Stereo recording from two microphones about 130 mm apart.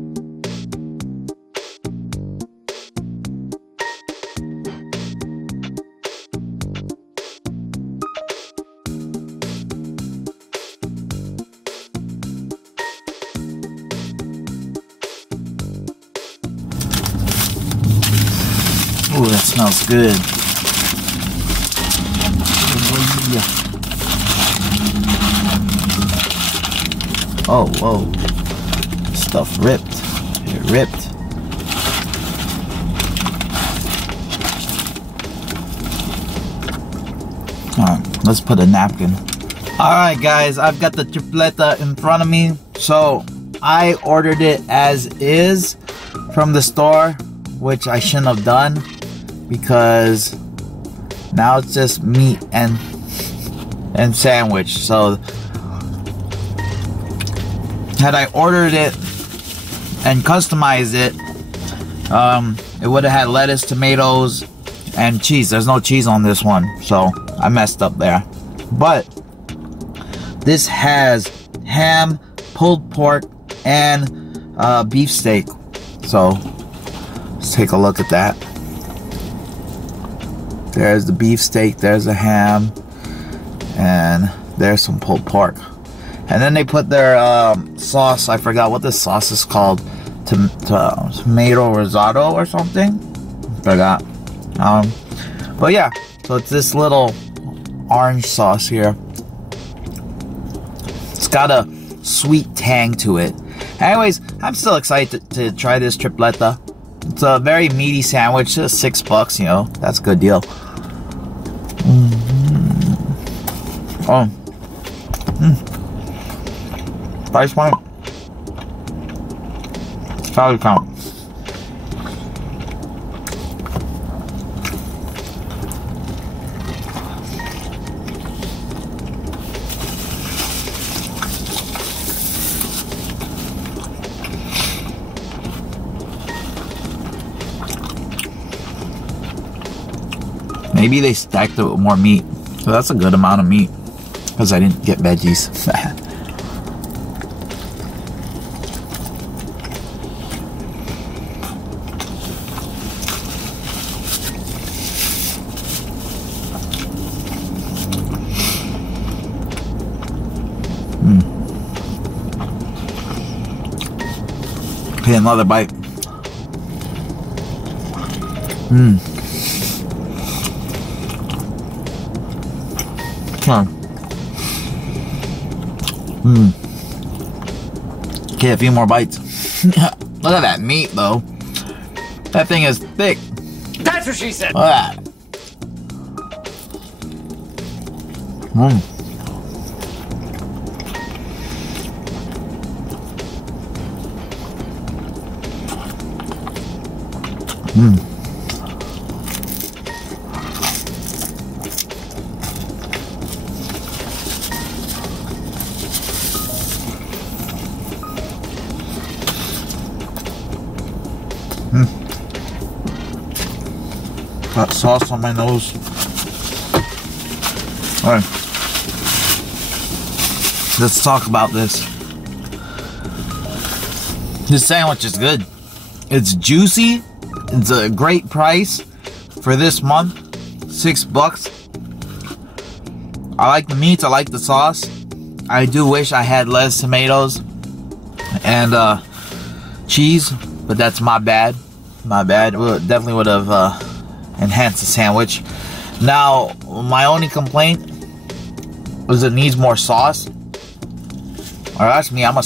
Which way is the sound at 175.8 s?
Centre (ahead or behind).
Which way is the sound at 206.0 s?
Centre (ahead or behind).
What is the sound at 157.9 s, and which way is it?
Scrape, centre (ahead or behind).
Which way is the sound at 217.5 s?
Centre (ahead or behind).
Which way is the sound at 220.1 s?
Centre (ahead or behind).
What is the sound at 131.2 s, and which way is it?
Stir, centre (ahead or behind).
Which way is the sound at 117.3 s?
Centre (ahead or behind).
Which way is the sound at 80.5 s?
Centre (ahead or behind).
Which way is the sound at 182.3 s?
Centre (ahead or behind).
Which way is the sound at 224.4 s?
Centre (ahead or behind).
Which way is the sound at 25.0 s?
5° left (ahead or behind).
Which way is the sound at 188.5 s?
Centre (ahead or behind).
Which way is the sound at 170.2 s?
5° left (ahead or behind).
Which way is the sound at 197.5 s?
Centre (ahead or behind).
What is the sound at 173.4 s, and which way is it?
Vehicle, centre (ahead or behind).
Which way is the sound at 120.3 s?
Centre (ahead or behind).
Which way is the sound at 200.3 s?
Centre (ahead or behind).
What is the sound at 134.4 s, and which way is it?
Mechanisms, 5° left (ahead or behind).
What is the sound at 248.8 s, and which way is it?
Speech, centre (ahead or behind).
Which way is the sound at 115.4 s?
Centre (ahead or behind).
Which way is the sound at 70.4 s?
Centre (ahead or behind).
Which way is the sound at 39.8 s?
Centre (ahead or behind).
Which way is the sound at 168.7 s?
Centre (ahead or behind).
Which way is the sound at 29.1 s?
Centre (ahead or behind).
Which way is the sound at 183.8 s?
Centre (ahead or behind).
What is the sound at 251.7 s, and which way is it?
Speech, centre (ahead or behind).